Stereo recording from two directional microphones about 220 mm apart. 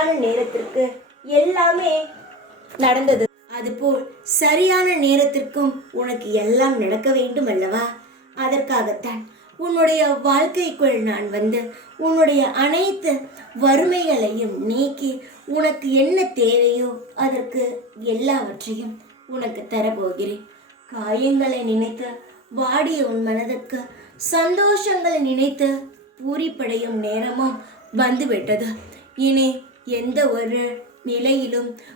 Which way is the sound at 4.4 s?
50° right (ahead or behind).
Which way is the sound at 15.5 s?
50° right (ahead or behind).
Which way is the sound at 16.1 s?
50° right (ahead or behind).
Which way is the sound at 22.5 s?
50° right (ahead or behind).